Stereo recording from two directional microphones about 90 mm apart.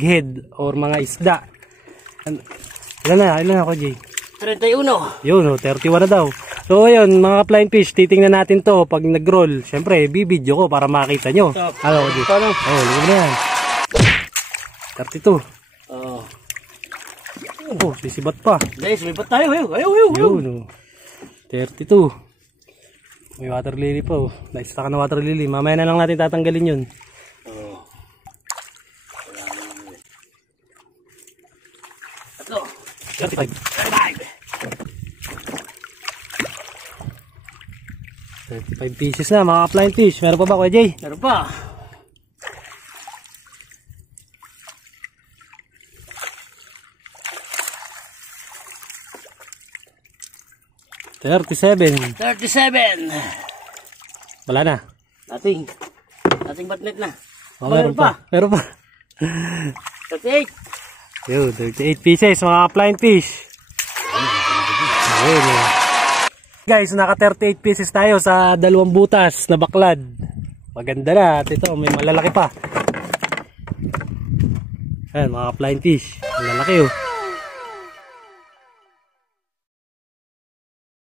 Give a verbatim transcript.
head or mga isda. Ilan na, ilan na ako, Jay? thirty-one. Yun, oh, thirty-one na daw. So, ayun, mga flying fish, titingnan natin to pag nag-roll. Siyempre, bibidyo ko para makita nyo. Stop. Ano, Jay? Ano? Oh, lagyan na yan. thirty-two. Oh. Oh, sisibat pa. Guys, sisibat tayo. Ayaw, ayaw, ayaw. Yun, oh. thirty-two. May water lily pa, oh. Naista ka na water lily. Mamaya na lang natin tatanggalin yun. Oh. Tatlo. thirty-five. thirty-five. thirty-five pieces na mga flying fish. Meron pa ba, Kuya Jay? Meron pa. thirty-seven. thirty-seven. Wala na. Nothing. Nothing but net na. Oh, meron, meron pa. pa. Meron pa. thirty-eight. Yun, thirty-eight pieces mga flying fish. Ayun, yun. Guys, naka thirty-eight pieces tayo sa dalawang butas na baklad. Maganda na. At ito, may malalaki pa. Ayan, mga flying fish. Malalaki, oh.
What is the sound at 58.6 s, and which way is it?
Speech, 20° right (ahead or behind).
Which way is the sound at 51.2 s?
70° right (ahead or behind).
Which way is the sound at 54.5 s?
55° right (ahead or behind).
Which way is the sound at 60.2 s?
5° right (ahead or behind).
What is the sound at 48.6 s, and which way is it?
Trickle, 30° right (ahead or behind).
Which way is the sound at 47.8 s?
45° right (ahead or behind).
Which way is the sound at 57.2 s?
60° right (ahead or behind).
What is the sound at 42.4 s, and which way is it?
Splash, 20° right (ahead or behind).